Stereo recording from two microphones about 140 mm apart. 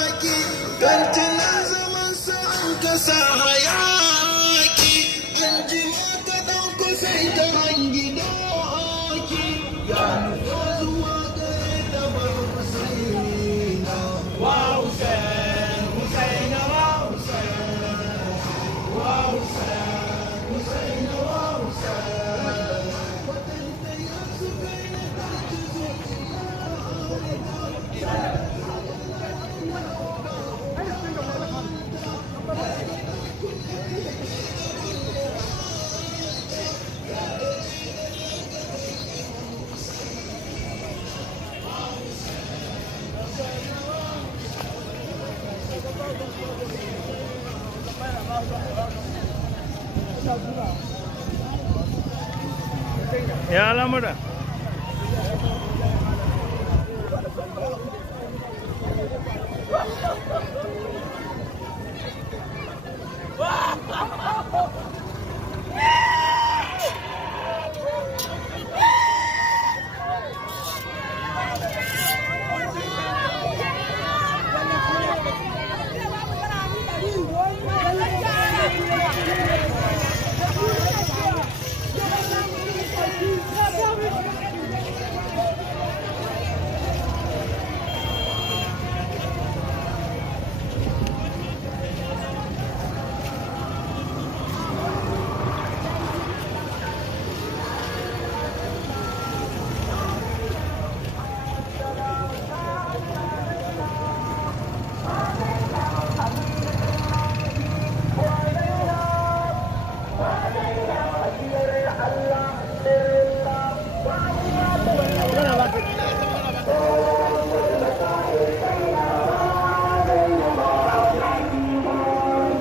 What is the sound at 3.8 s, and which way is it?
Music, 30° right (ahead or behind).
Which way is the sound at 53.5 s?
5° right (ahead or behind).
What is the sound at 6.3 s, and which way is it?
Music, 75° right (ahead or behind).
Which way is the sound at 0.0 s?
30° left (ahead or behind).